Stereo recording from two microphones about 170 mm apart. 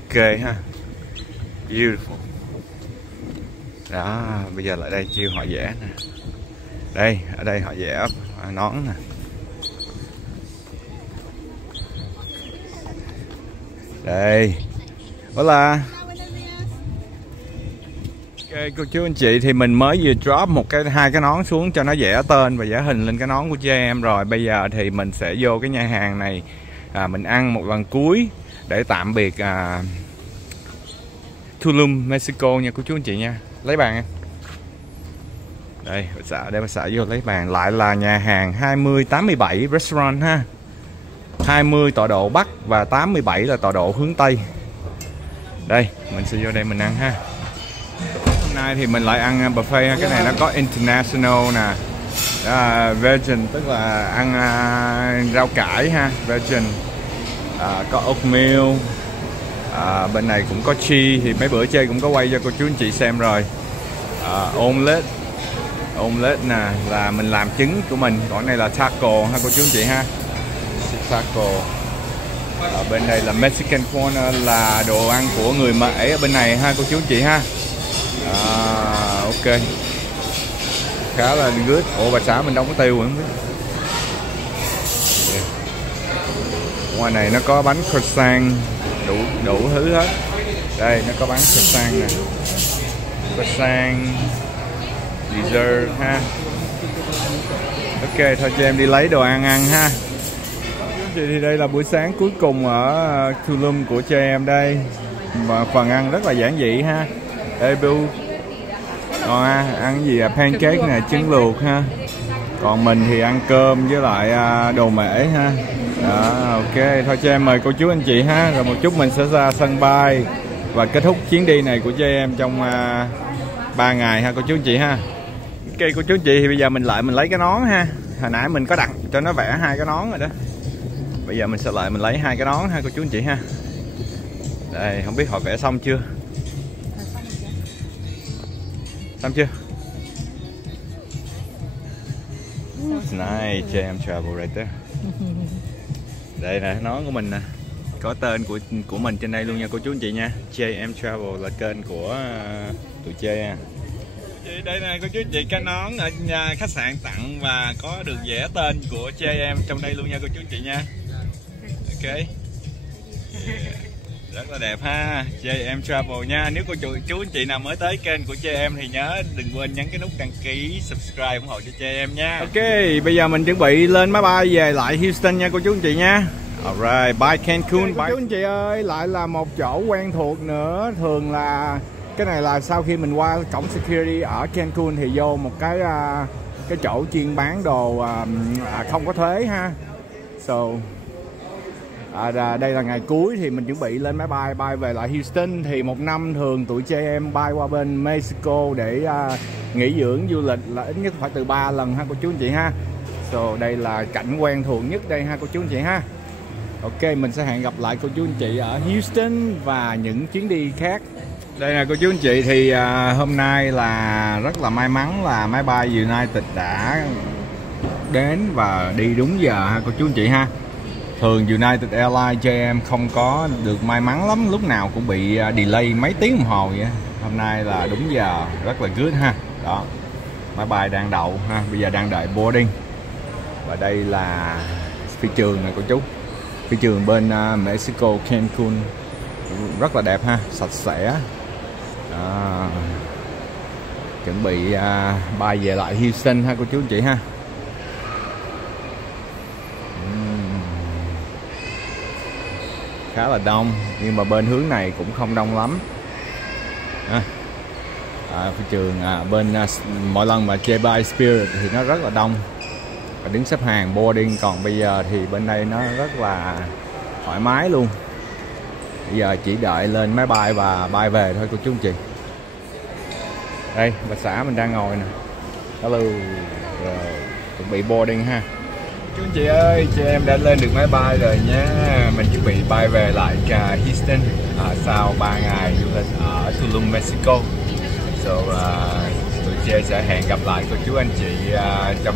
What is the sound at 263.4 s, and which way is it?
Speech, 25° right (ahead or behind).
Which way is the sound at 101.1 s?
10° right (ahead or behind).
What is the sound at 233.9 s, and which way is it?
Speech, 20° right (ahead or behind).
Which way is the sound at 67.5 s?
10° right (ahead or behind).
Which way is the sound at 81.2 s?
5° left (ahead or behind).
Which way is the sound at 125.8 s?
5° left (ahead or behind).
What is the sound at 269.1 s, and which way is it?
Speech, 20° right (ahead or behind).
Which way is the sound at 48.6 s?
5° right (ahead or behind).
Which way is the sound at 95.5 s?
Centre (ahead or behind).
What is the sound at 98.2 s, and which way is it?
Speech, 10° right (ahead or behind).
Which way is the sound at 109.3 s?
10° right (ahead or behind).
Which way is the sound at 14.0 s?
20° right (ahead or behind).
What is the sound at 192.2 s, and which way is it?
Speech, 10° right (ahead or behind).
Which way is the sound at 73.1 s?
5° right (ahead or behind).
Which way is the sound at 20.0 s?
30° right (ahead or behind).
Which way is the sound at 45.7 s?
10° right (ahead or behind).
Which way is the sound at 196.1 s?
10° right (ahead or behind).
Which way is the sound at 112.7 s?
15° right (ahead or behind).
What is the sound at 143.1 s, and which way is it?
Speech, 5° left (ahead or behind).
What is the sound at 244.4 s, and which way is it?
Speech, 20° right (ahead or behind).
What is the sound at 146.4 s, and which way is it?
Speech, centre (ahead or behind).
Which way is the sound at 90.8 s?
Centre (ahead or behind).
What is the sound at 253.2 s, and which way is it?
Speech, 40° right (ahead or behind).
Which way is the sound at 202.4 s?
15° right (ahead or behind).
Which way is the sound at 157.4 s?
5° right (ahead or behind).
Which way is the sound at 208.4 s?
35° right (ahead or behind).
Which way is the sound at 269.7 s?
15° right (ahead or behind).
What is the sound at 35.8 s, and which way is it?
A man's voice, 5° right (ahead or behind).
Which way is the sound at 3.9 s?
20° right (ahead or behind).